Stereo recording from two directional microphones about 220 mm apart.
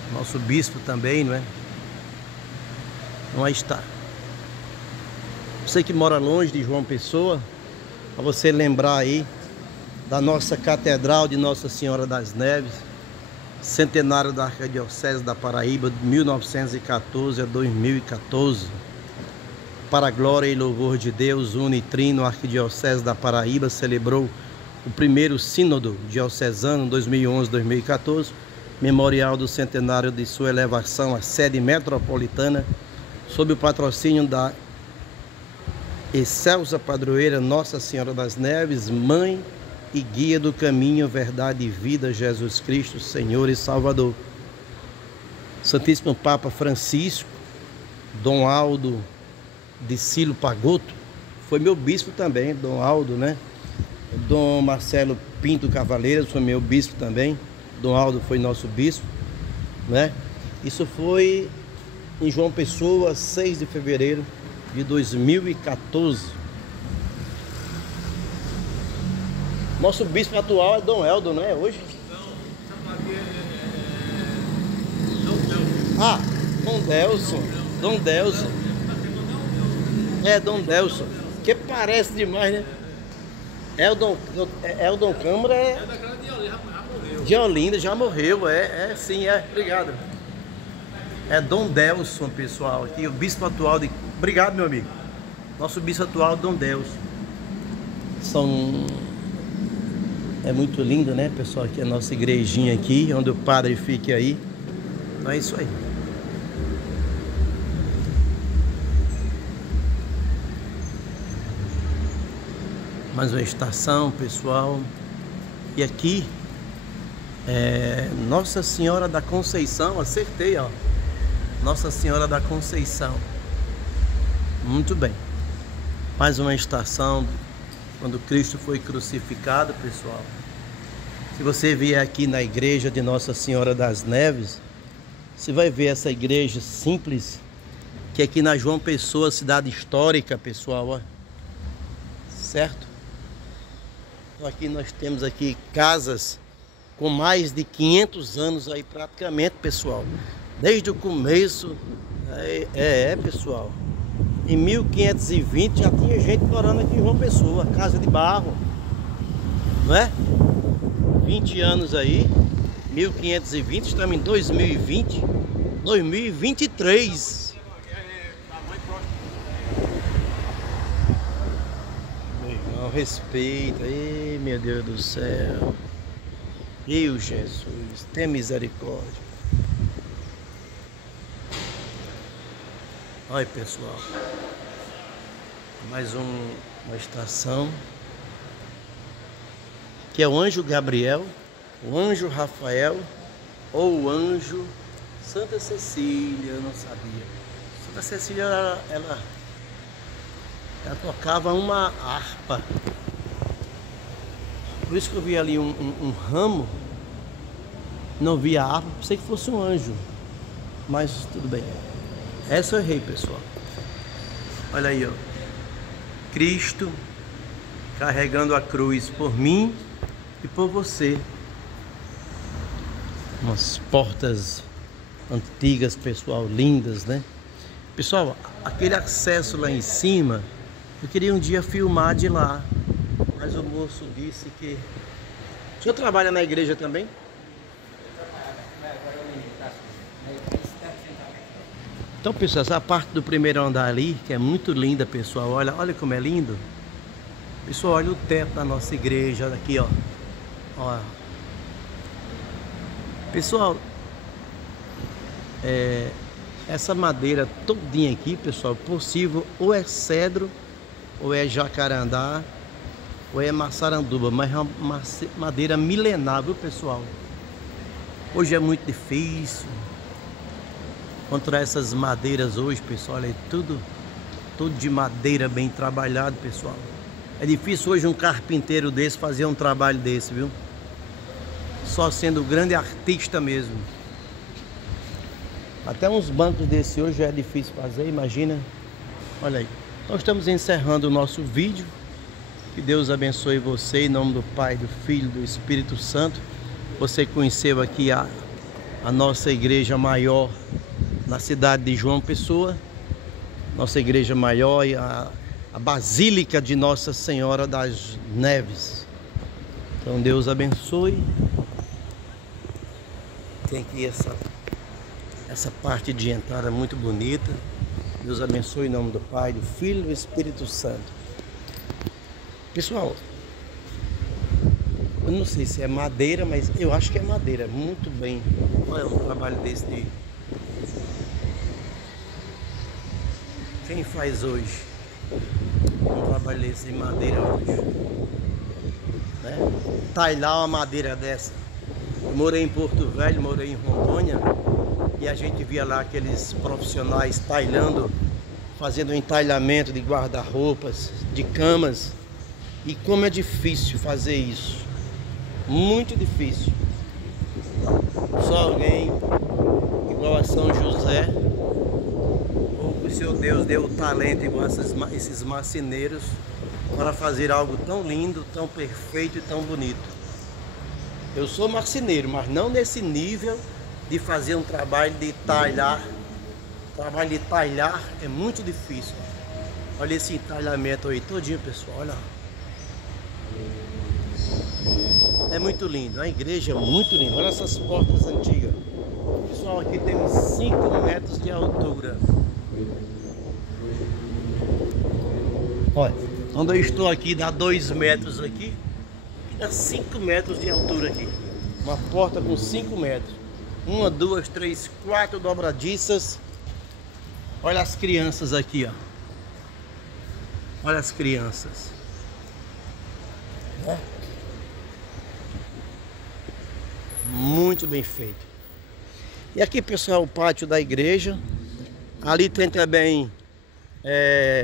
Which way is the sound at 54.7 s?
20° left (ahead or behind).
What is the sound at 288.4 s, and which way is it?
Speech, 5° left (ahead or behind).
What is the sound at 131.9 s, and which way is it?
Speech, centre (ahead or behind).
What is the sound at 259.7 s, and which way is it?
A man's voice, 5° left (ahead or behind).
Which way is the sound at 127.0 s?
15° left (ahead or behind).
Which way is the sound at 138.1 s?
5° right (ahead or behind).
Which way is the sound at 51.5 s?
Centre (ahead or behind).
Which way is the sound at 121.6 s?
30° left (ahead or behind).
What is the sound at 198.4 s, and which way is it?
Speech, centre (ahead or behind).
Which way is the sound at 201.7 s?
Centre (ahead or behind).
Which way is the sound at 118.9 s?
10° left (ahead or behind).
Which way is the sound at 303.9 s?
30° left (ahead or behind).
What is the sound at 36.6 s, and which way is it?
Speech, 15° left (ahead or behind).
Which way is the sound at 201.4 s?
25° left (ahead or behind).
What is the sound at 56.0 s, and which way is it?
Speech, 5° left (ahead or behind).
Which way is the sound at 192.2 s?
5° right (ahead or behind).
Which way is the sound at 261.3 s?
5° left (ahead or behind).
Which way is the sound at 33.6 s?
15° left (ahead or behind).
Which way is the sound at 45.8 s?
5° right (ahead or behind).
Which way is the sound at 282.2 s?
Centre (ahead or behind).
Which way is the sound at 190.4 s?
10° right (ahead or behind).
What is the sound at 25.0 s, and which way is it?
Speech, 5° right (ahead or behind).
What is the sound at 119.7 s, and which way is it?
Speech, 25° left (ahead or behind).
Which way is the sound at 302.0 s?
50° left (ahead or behind).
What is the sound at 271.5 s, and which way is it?
A man's voice, 10° right (ahead or behind).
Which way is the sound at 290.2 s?
5° left (ahead or behind).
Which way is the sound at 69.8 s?
50° left (ahead or behind).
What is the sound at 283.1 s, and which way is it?
Speech, centre (ahead or behind).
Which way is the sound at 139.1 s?
25° left (ahead or behind).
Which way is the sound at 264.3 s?
5° left (ahead or behind).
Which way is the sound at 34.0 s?
5° right (ahead or behind).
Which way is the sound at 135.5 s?
10° right (ahead or behind).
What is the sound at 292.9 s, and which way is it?
Speech, 10° left (ahead or behind).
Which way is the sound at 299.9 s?
30° left (ahead or behind).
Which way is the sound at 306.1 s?
15° left (ahead or behind).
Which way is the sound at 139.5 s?
40° left (ahead or behind).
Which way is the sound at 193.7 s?
30° left (ahead or behind).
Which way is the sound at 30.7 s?
15° left (ahead or behind).